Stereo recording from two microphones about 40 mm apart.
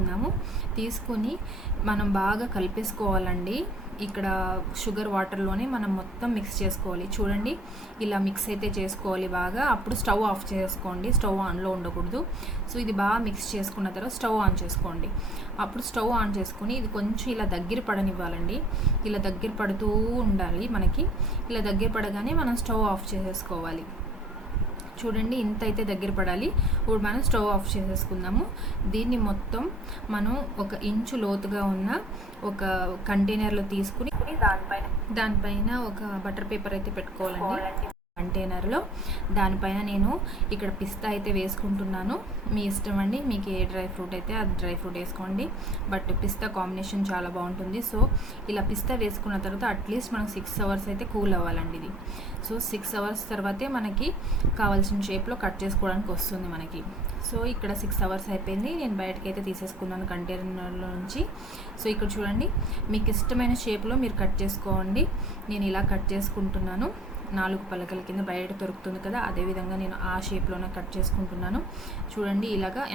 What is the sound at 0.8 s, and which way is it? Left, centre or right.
A woman's voice, centre.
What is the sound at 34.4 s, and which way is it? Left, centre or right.
A woman's voice, right.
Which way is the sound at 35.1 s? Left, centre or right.
Centre.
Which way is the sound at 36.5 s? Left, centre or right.
Centre.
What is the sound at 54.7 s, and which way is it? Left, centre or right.
A woman's voice, centre.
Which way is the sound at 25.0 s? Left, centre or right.
Centre.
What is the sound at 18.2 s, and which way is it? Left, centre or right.
A woman's voice, centre.